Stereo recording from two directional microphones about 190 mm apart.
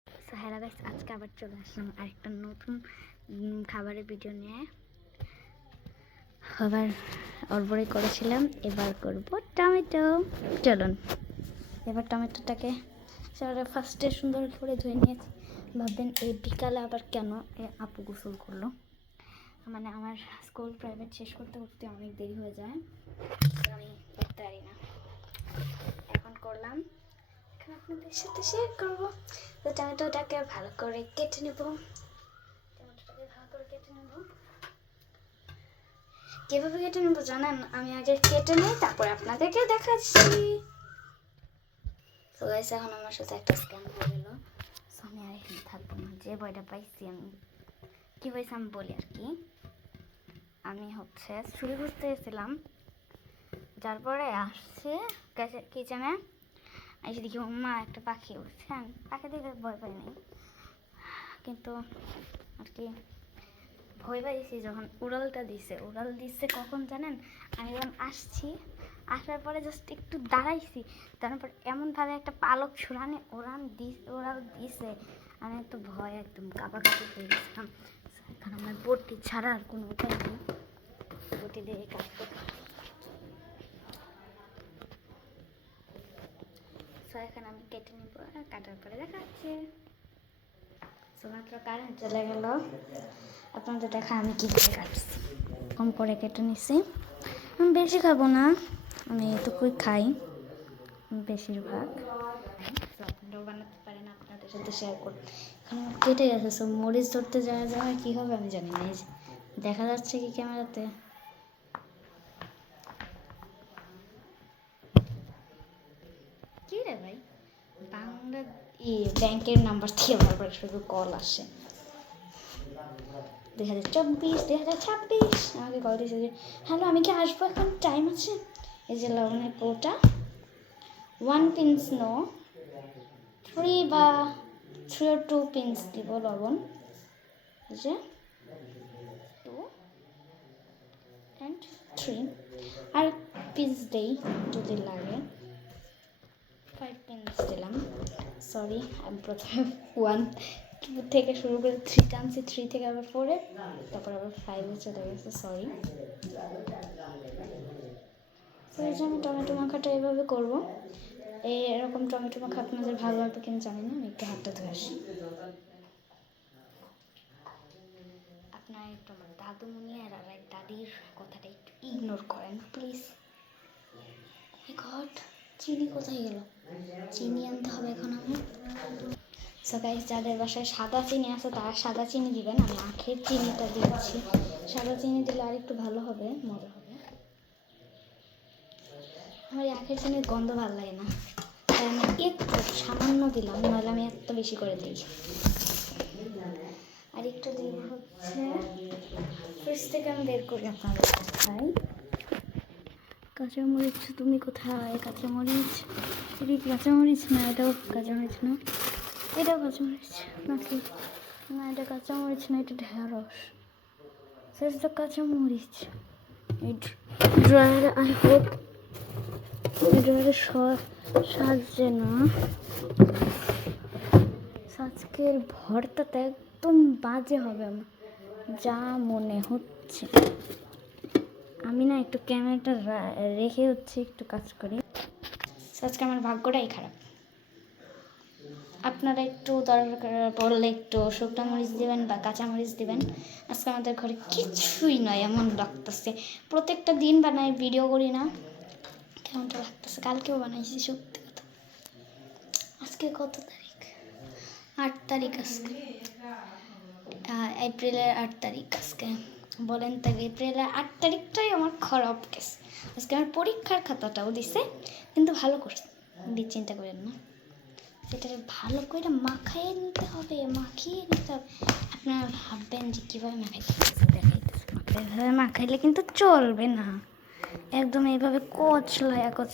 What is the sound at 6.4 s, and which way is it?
Speech, 5° right (ahead or behind).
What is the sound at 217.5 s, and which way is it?
A child's voice, 10° right (ahead or behind).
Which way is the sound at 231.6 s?
Centre (ahead or behind).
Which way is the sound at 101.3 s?
10° left (ahead or behind).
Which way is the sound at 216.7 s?
5° left (ahead or behind).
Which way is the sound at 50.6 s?
5° right (ahead or behind).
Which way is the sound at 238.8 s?
45° left (ahead or behind).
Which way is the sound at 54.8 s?
10° right (ahead or behind).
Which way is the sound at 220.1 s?
30° right (ahead or behind).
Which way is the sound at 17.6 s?
10° right (ahead or behind).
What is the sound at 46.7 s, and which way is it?
A woman's voice, 5° left (ahead or behind).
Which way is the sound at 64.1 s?
10° right (ahead or behind).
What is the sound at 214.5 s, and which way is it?
A child's voice, 15° right (ahead or behind).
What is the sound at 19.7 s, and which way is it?
Speech, centre (ahead or behind).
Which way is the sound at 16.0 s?
Centre (ahead or behind).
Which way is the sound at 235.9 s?
45° left (ahead or behind).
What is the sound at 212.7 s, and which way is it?
A child's voice, 5° right (ahead or behind).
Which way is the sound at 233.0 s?
15° left (ahead or behind).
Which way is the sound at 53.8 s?
5° left (ahead or behind).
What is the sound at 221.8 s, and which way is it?
A child's voice, 10° right (ahead or behind).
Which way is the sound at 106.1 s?
35° left (ahead or behind).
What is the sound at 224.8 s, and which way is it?
A child's voice, 20° right (ahead or behind).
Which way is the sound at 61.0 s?
Centre (ahead or behind).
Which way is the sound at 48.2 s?
5° right (ahead or behind).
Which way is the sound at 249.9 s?
40° left (ahead or behind).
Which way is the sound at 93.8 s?
10° left (ahead or behind).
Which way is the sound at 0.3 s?
10° right (ahead or behind).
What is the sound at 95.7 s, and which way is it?
Speech, 10° left (ahead or behind).